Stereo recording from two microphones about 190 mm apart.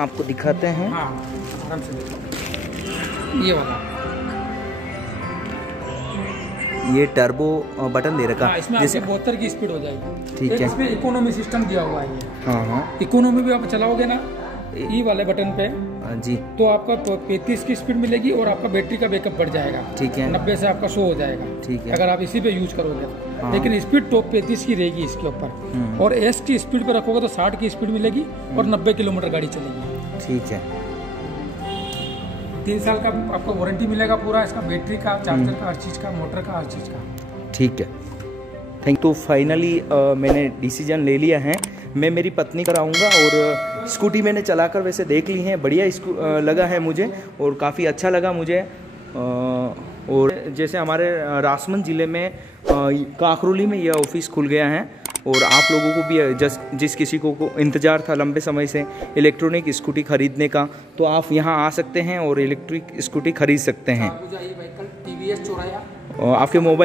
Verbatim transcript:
आपको दिखाते हैं। हाँ, आराम से देखो ये वाला, ये टर्बो बटन दे रखा है, जैसे बहत्तर की स्पीड हो जाएगी। ठीक है, इसमें इकोनॉमी सिस्टम दिया हुआ है। हाँ हाँ, इकोनॉमी भी आप चलाओगे ना ई वाले बटन पे जी, तो आपका पैंतीस की स्पीड मिलेगी और आपका बैटरी का बैकअप बढ़ जाएगा। ठीक है, नब्बे से आपका सौ हो जाएगा। ठीक है, अगर आप इसी पे यूज करोगे तो। हाँ। लेकिन स्पीड टॉप पैंतीस की रहेगी इसके ऊपर, और एस की स्पीड पे रखोगे तो साठ की स्पीड मिलेगी और नब्बे किलोमीटर गाड़ी चलेगी। ठीक है, तीन साल का आपको वारंटी मिलेगा पूरा इसका, बैटरी का, चार्जर का, हर चीज का, मोटर का, हर चीज का। ठीक है, थैंक यू। फाइनली मैंने डिसीजन ले लिया है, मैं मेरी पत्नी कराऊंगा। और स्कूटी मैंने चलाकर वैसे देख ली है, बढ़िया लगा है मुझे और काफ़ी अच्छा लगा मुझे। और जैसे हमारे राजसमंद ज़िले में काकरोली में यह ऑफिस खुल गया है, और आप लोगों को भी जस जिस किसी को, को इंतज़ार था लंबे समय से इलेक्ट्रॉनिक स्कूटी ख़रीदने का, तो आप यहाँ आ सकते हैं और इलेक्ट्रिक स्कूटी ख़रीद सकते हैं। आपके मोबाइल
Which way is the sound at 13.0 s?
55° right (ahead or behind).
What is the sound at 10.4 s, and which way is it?
Speech, 15° right (ahead or behind).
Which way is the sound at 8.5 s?
50° right (ahead or behind).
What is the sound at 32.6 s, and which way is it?
Speech, 45° right (ahead or behind).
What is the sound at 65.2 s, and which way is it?
Music, 10° right (ahead or behind).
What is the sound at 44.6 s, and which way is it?
A man's voice, 15° right (ahead or behind).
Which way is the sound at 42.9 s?
Centre (ahead or behind).